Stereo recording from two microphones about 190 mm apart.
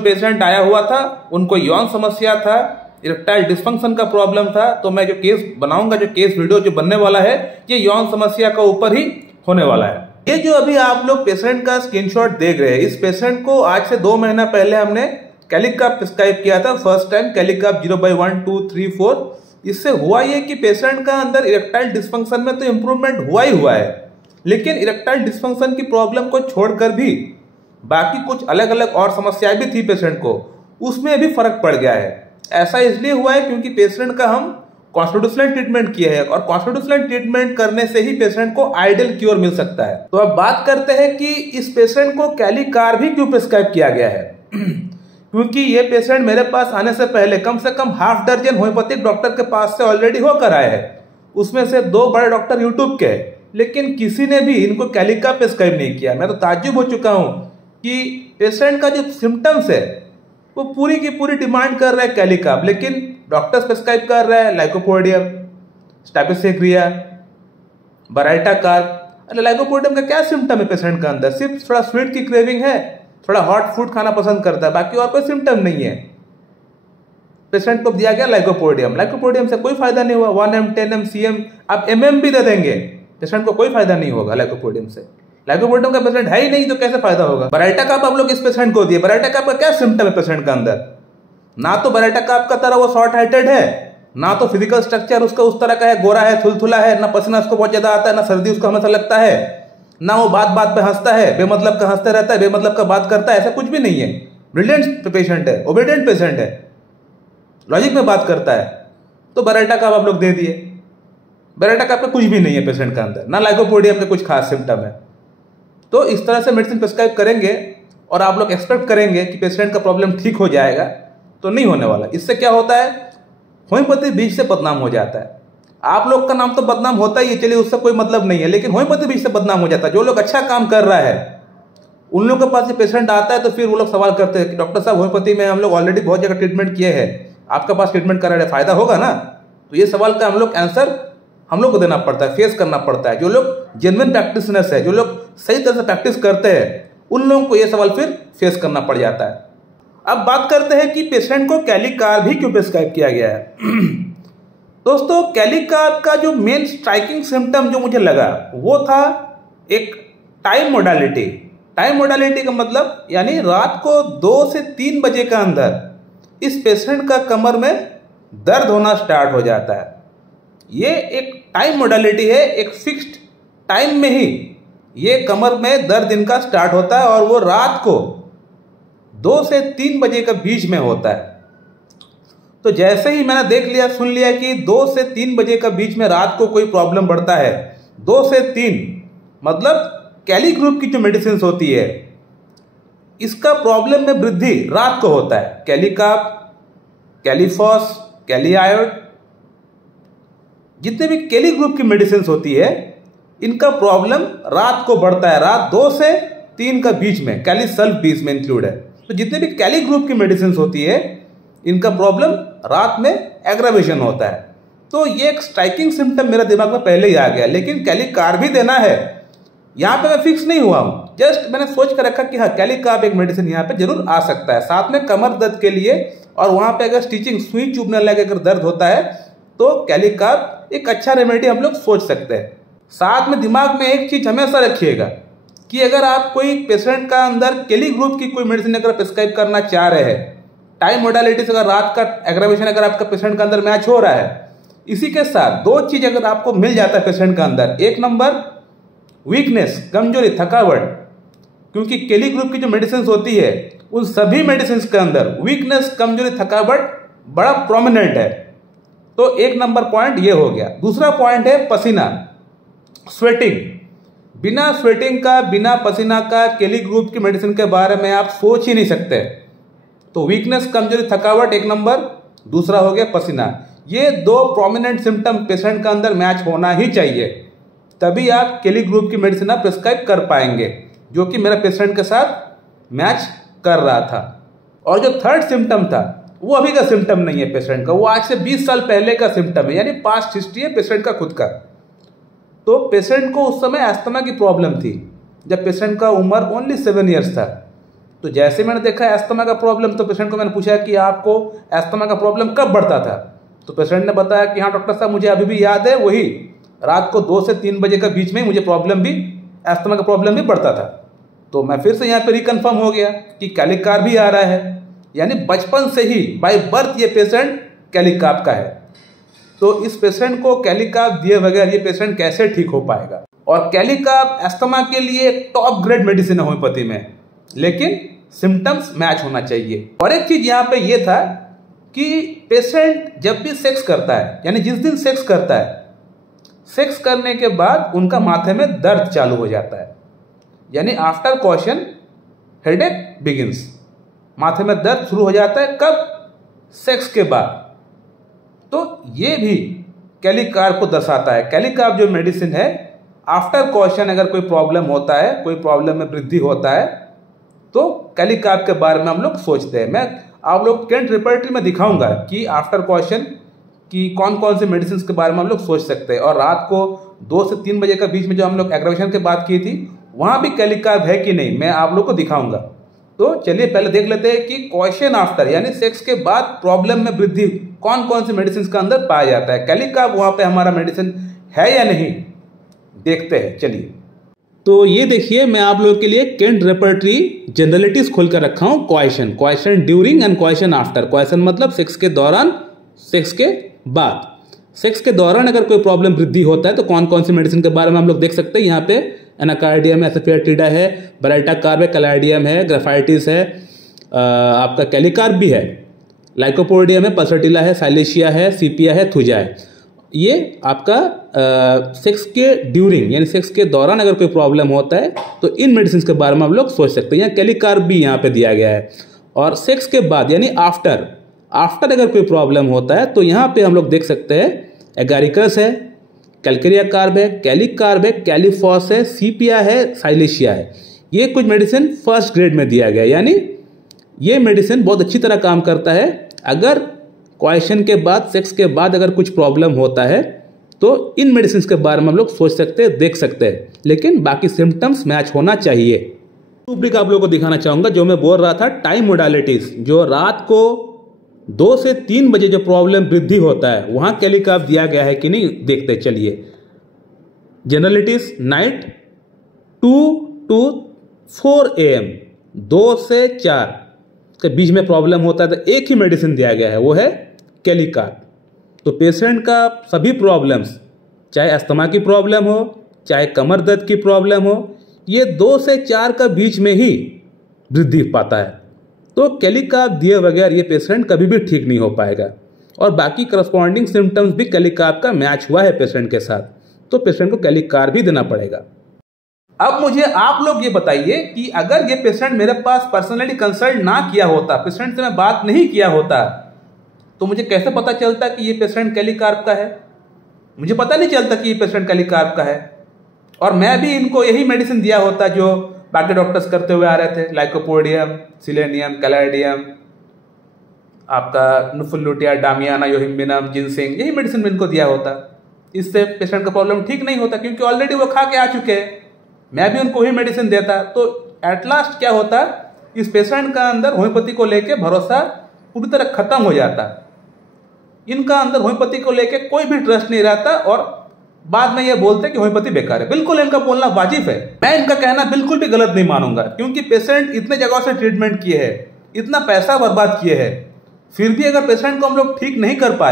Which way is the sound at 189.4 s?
15° left (ahead or behind).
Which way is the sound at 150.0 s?
15° left (ahead or behind).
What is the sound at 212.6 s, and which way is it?
A woman's voice, 15° left (ahead or behind).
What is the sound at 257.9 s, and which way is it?
A man's voice, 15° left (ahead or behind).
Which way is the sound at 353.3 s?
15° left (ahead or behind).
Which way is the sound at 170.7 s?
15° left (ahead or behind).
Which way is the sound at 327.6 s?
15° left (ahead or behind).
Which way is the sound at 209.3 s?
15° left (ahead or behind).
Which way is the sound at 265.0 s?
15° left (ahead or behind).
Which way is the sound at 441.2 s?
10° right (ahead or behind).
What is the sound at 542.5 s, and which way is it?
A man's voice, 5° right (ahead or behind).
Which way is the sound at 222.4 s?
15° left (ahead or behind).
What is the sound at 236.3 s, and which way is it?
A man's voice, 15° left (ahead or behind).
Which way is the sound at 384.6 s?
20° right (ahead or behind).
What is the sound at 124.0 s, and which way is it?
Speech, 15° left (ahead or behind).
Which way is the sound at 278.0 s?
15° left (ahead or behind).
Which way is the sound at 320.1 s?
15° left (ahead or behind).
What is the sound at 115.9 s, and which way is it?
A man's voice, centre (ahead or behind).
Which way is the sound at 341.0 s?
15° left (ahead or behind).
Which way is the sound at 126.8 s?
15° left (ahead or behind).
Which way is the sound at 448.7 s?
30° left (ahead or behind).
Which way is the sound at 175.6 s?
15° left (ahead or behind).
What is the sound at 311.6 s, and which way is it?
A man's voice, 15° left (ahead or behind).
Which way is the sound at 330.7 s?
15° left (ahead or behind).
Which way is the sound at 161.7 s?
15° left (ahead or behind).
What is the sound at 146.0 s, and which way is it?
A man's voice, centre (ahead or behind).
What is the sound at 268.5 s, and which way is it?
Speech, 15° left (ahead or behind).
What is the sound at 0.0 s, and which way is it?
A man's voice, 5° left (ahead or behind).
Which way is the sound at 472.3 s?
15° left (ahead or behind).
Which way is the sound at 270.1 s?
15° left (ahead or behind).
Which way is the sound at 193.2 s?
15° left (ahead or behind).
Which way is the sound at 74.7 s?
Centre (ahead or behind).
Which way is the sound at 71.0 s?
Centre (ahead or behind).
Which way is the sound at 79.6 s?
Centre (ahead or behind).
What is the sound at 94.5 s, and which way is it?
A man's voice, centre (ahead or behind).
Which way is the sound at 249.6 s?
15° left (ahead or behind).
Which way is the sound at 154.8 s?
15° left (ahead or behind).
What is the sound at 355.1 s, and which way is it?
A man's voice, 15° left (ahead or behind).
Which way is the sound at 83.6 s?
Centre (ahead or behind).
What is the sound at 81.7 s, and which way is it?
A man's voice, 10° left (ahead or behind).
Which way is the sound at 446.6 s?
25° left (ahead or behind).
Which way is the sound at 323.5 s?
15° left (ahead or behind).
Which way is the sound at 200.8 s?
15° left (ahead or behind).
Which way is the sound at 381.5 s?
15° left (ahead or behind).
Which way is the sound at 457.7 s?
20° left (ahead or behind).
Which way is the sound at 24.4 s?
Centre (ahead or behind).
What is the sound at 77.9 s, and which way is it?
A man's voice, 15° left (ahead or behind).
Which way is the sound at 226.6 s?
15° left (ahead or behind).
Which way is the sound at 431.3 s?
10° right (ahead or behind).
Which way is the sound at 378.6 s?
15° left (ahead or behind).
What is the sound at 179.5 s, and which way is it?
Speech, 15° left (ahead or behind).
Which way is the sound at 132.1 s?
Centre (ahead or behind).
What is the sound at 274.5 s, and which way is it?
Speech, centre (ahead or behind).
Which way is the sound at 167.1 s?
15° left (ahead or behind).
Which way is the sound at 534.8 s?
15° left (ahead or behind).